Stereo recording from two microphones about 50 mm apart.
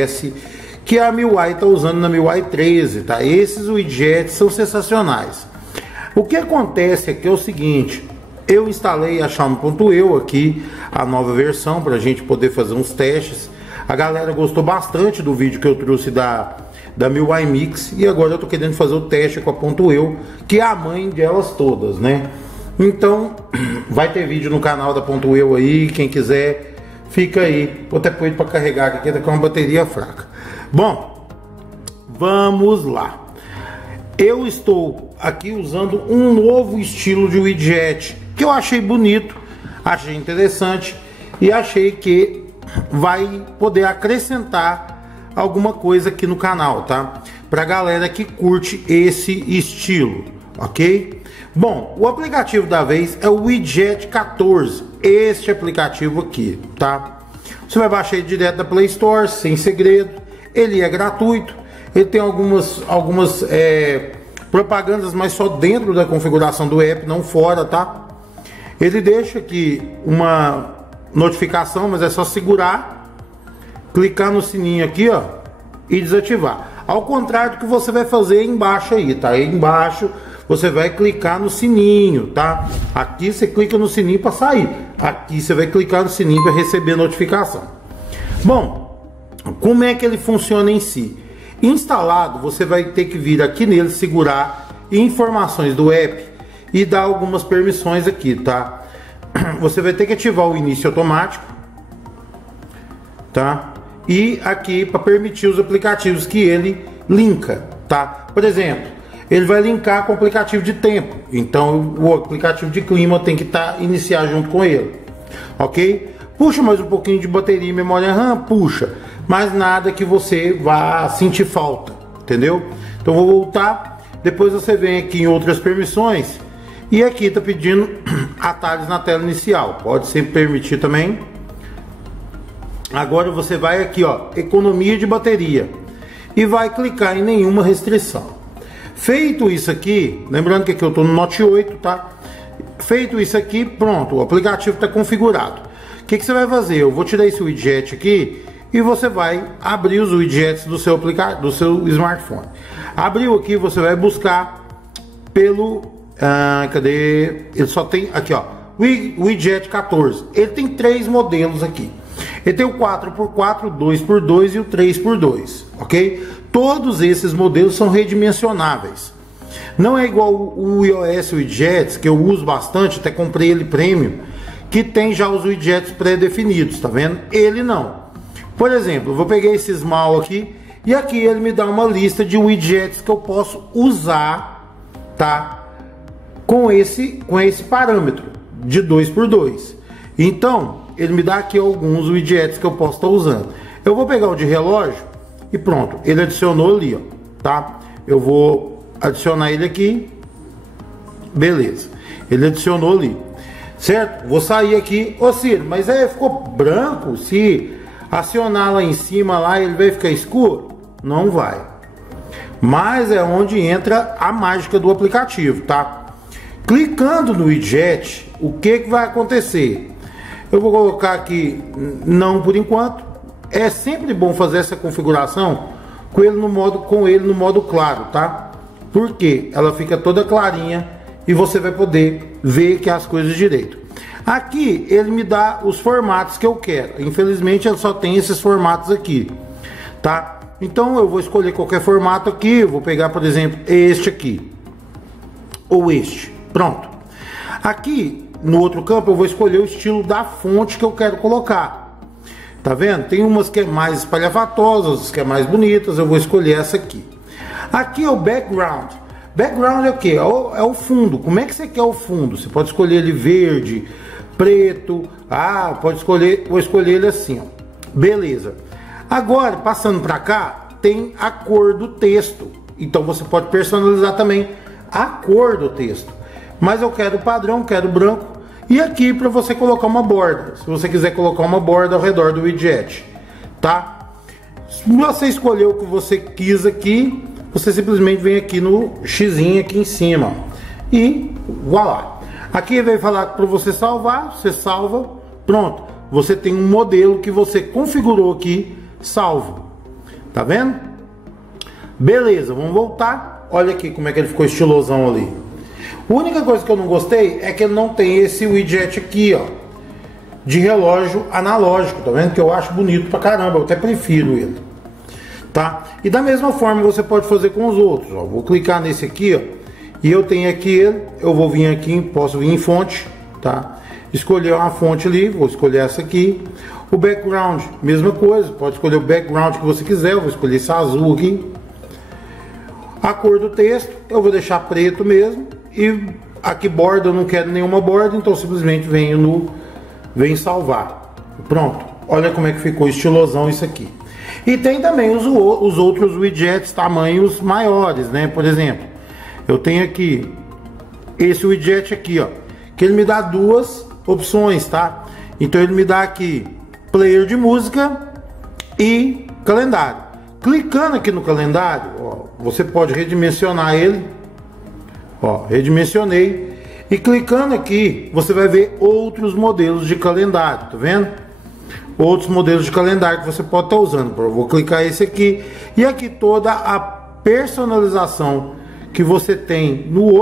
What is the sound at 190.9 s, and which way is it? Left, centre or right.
Speech, right.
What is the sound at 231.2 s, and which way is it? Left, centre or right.
A man's voice, centre.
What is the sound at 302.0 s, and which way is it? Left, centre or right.
A man's voice, centre.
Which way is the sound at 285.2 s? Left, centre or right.
Centre.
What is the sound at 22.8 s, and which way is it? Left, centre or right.
Speech, centre.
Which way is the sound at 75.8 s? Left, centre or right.
Right.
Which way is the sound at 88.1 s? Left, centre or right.
Centre.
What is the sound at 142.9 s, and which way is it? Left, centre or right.
A man's voice, centre.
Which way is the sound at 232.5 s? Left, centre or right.
Right.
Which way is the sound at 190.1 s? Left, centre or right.
Centre.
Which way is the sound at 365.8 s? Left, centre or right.
Centre.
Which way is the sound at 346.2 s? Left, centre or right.
Right.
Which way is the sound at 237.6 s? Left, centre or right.
Centre.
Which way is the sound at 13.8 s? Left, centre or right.
Centre.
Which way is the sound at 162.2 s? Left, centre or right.
Centre.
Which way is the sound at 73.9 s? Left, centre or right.
Centre.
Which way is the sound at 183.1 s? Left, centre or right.
Centre.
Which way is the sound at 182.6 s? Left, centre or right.
Right.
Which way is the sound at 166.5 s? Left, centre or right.
Centre.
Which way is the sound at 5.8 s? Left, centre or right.
Centre.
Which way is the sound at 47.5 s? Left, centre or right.
Centre.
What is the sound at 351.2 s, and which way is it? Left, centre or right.
A man's voice, right.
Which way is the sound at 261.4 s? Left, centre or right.
Centre.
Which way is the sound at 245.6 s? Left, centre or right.
Centre.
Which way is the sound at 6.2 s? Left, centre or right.
Right.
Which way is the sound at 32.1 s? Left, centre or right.
Centre.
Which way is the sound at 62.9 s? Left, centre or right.
Centre.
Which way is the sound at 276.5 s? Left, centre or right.
Centre.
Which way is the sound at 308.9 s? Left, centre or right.
Centre.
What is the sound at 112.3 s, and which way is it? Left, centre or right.
Speech, centre.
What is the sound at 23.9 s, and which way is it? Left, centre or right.
A man's voice, centre.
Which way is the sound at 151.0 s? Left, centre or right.
Centre.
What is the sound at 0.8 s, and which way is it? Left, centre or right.
A man's voice, centre.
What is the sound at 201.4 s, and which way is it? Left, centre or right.
A man's voice, centre.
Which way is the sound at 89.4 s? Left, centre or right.
Centre.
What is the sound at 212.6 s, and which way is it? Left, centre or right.
A man's voice, centre.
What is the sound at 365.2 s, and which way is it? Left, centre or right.
A man's voice, centre.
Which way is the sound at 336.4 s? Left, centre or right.
Centre.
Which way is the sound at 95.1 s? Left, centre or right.
Centre.